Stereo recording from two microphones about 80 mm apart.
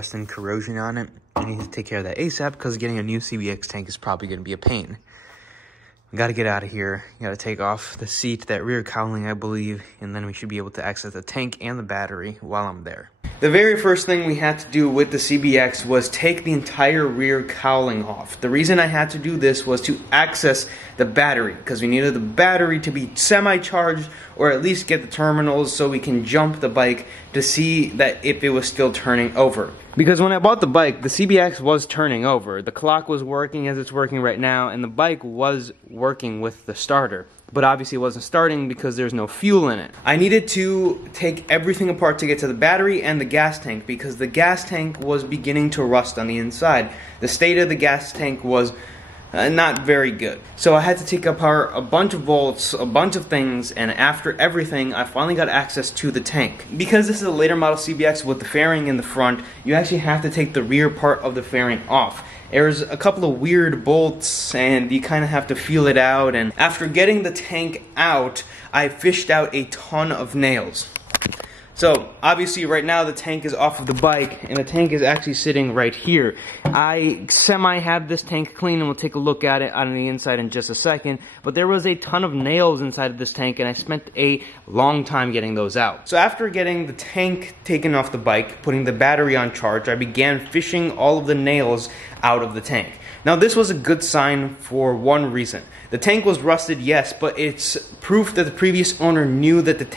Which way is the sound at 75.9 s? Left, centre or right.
Left.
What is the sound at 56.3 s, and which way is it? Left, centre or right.
Speech, centre.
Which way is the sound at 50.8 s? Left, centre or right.
Centre.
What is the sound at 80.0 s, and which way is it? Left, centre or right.
A man's voice, left.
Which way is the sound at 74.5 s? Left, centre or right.
Right.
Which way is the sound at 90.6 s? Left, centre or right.
Centre.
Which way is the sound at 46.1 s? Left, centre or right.
Centre.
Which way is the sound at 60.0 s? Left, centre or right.
Centre.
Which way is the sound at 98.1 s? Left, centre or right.
Centre.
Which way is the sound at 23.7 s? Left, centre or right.
Centre.